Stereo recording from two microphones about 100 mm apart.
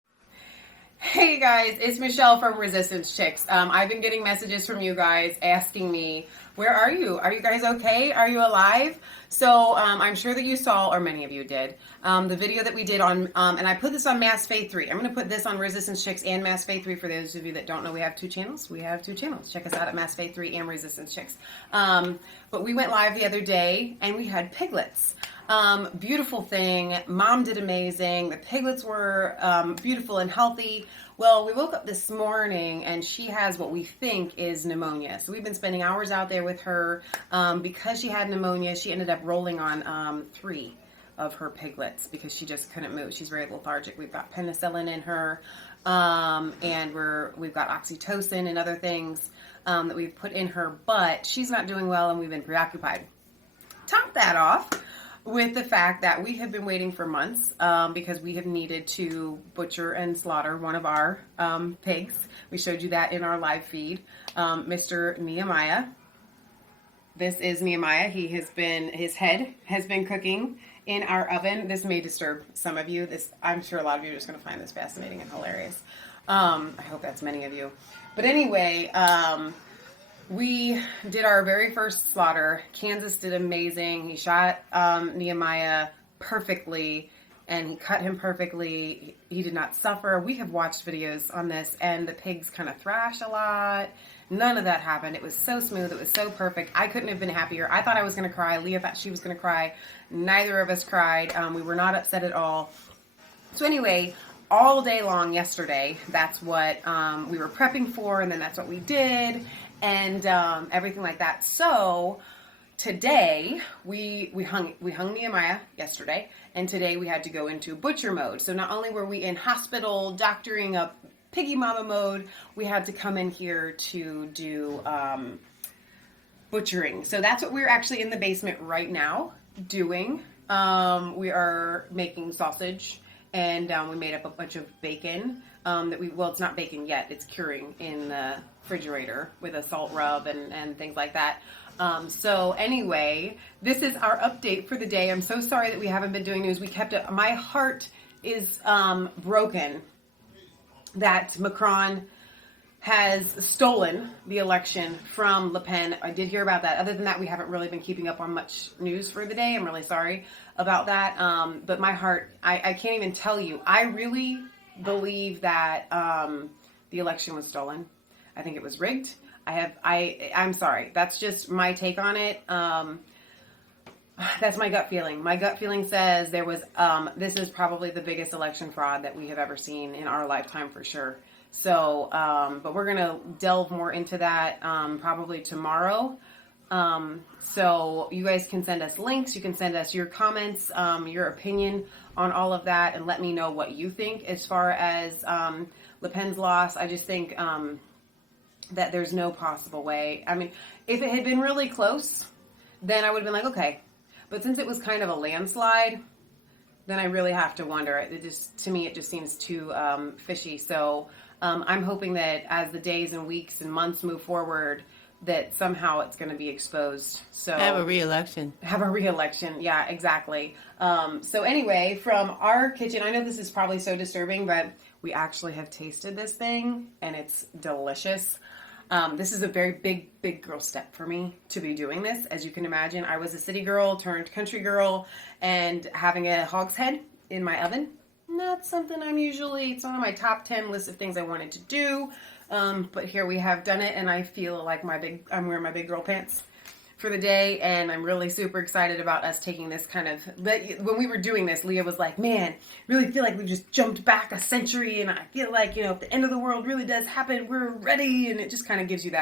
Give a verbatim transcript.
Hey guys, it's Michelle from Resistance Chicks. Um, I've been getting messages from you guys asking me, where are you? Are you guys okay? Are you alive? So um, I'm sure that you saw, or many of you did, um, the video that we did on, um, and I put this on Mass Faith three. I'm going to put this on Resistance Chicks and Mass Faith three for those of you that don't know we have two channels. We have two channels. Check us out at Mass Faith three and Resistance Chicks. Um, but we went live the other day and we had piglets. Um, beautiful thing. Mom did amazing. The piglets were um, beautiful and healthy. Well, we woke up this morning and she has what we think is pneumonia. So we've been spending hours out there with her. Um, because she had pneumonia, she ended up rolling on um, three of her piglets because she just couldn't move. She's very lethargic. We've got penicillin in her, um, and we're, we've got oxytocin and other things um, that we've put in her, but she's not doing well and we've been preoccupied. Top that off with the fact that we have been waiting for months um, because we have needed to butcher and slaughter one of our um, pigs. We showed you that in our live feed. Um, Mister Nehemiah. This is Nehemiah. He has been, his head has been cooking in our oven. This may disturb some of you. This, I'm sure a lot of you are just going to find this fascinating and hilarious. Um, I hope that's many of you. But anyway, um, we did our very first slaughter. Kansas did amazing. He shot um, Nehemiah perfectly, and he cut him perfectly. He did not suffer. We have watched videos on this, and the pigs kind of thrash a lot. None of that happened. It was so smooth. It was so perfect. I couldn't have been happier. I thought I was going to cry. Leah thought she was going to cry. Neither of us cried. Um, we were not upset at all. So anyway, all day long yesterday, that's what um, we were prepping for, and then that's what we did. And um, everything like that. So today we we hung we hung Nehemiah yesterday, and today we had to go into butcher mode. So not only were we in hospital doctoring up piggy mama mode, we had to come in here to do um, butchering. So that's what we're actually in the basement right now doing. Um, we are making sausage, and um, we made up a bunch of bacon. Um, that we well, it's not bacon yet. It's curing in the refrigerator with a salt rub and, and things like that. Um, so anyway, this is our update for the day. I'm so sorry that we haven't been doing news. We kept it. My heart is um, broken that Macron has stolen the election from Le Pen. I did hear about that. Other than that, we haven't really been keeping up on much news for the day. I'm really sorry about that. Um, but my heart, I, I can't even tell you. I really believe that um, the election was stolen. I think it was rigged. I have, I, I'm sorry. That's just my take on it. Um, that's my gut feeling. My gut feeling says there was, um, this is probably the biggest election fraud that we have ever seen in our lifetime for sure. So, um, but we're going to delve more into that um, probably tomorrow. Um, so you guys can send us links. You can send us your comments, um, your opinion on all of that, and let me know what you think as far as um, Le Pen's loss. I just think um, that there's no possible way. I mean, if it had been really close, then I would have been like, okay. But since it was kind of a landslide, then I really have to wonder. It just, to me, it just seems too um, fishy. So um, I'm hoping that as the days and weeks and months move forward, that somehow it's going to be exposed. So have a re-election. Have a re-election. Yeah, exactly. Um, so anyway, from our kitchen, I know this is probably so disturbing, but we actually have tasted this thing and it's delicious. Um, this is a very big, big girl step for me to be doing this. As you can imagine, I was a city girl turned country girl, and having a hog's head in my oven, not something I'm usually, it's on my top ten list of things I wanted to do. Um, but here we have done it, and I feel like my big, I'm wearing my big girl pants for the day, and I'm really super excited about us taking this kind of, when we were doing this, Leah was like, man, really feel like we just jumped back a century, and I feel like, you know, if the end of the world really does happen, we're ready, and it just kind of gives you that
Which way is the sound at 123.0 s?
30° right (ahead or behind).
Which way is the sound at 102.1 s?
35° right (ahead or behind).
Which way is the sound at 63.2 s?
35° right (ahead or behind).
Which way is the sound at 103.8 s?
55° right (ahead or behind).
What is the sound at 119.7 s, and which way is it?
Speech, 60° right (ahead or behind).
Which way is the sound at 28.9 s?
50° right (ahead or behind).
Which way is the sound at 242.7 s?
75° right (ahead or behind).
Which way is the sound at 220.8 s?
30° right (ahead or behind).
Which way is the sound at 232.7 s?
60° right (ahead or behind).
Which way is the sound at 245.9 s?
30° right (ahead or behind).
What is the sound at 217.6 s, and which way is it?
Speech, 50° left (ahead or behind).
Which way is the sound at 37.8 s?
30° right (ahead or behind).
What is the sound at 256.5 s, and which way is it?
Speech, 55° right (ahead or behind).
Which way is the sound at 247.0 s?
55° right (ahead or behind).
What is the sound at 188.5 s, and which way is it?
Speech, 15° right (ahead or behind).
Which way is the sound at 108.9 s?
20° right (ahead or behind).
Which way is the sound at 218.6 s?
20° right (ahead or behind).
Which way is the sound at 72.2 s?
30° right (ahead or behind).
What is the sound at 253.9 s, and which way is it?
Speech, 60° right (ahead or behind).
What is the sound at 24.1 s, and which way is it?
Speech, 35° right (ahead or behind).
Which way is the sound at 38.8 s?
50° right (ahead or behind).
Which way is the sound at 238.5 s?
30° right (ahead or behind).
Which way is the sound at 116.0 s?
50° right (ahead or behind).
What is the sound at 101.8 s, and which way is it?
A woman's voice, 50° right (ahead or behind).